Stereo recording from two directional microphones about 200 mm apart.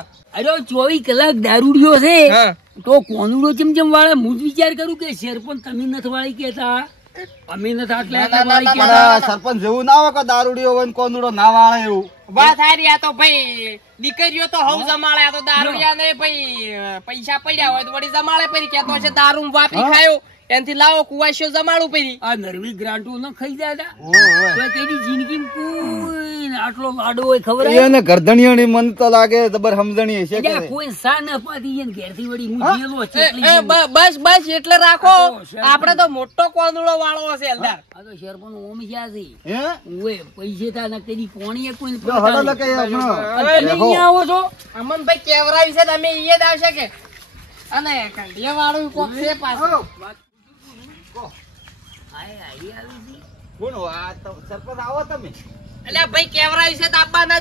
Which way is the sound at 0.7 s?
10° right (ahead or behind).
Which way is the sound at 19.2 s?
15° right (ahead or behind).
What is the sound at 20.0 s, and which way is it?
Speech, 55° right (ahead or behind).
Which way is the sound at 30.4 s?
5° right (ahead or behind).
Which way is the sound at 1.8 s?
55° right (ahead or behind).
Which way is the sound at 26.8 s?
10° right (ahead or behind).